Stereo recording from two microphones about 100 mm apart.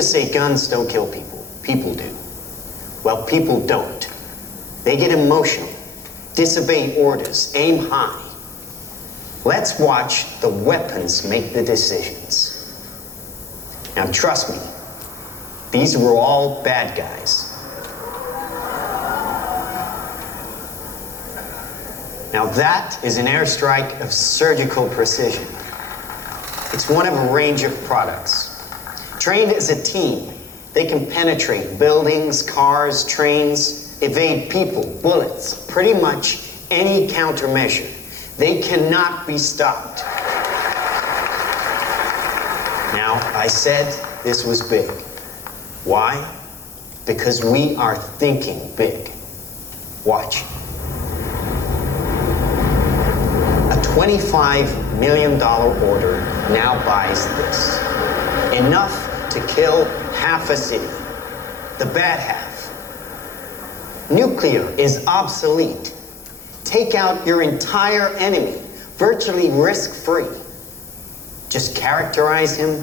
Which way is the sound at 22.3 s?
30° left (ahead or behind).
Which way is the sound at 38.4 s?
30° left (ahead or behind).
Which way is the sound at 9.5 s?
30° left (ahead or behind).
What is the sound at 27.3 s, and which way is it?
A man's voice, 30° left (ahead or behind).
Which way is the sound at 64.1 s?
30° left (ahead or behind).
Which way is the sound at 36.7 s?
30° left (ahead or behind).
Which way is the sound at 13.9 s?
30° left (ahead or behind).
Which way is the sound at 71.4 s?
30° left (ahead or behind).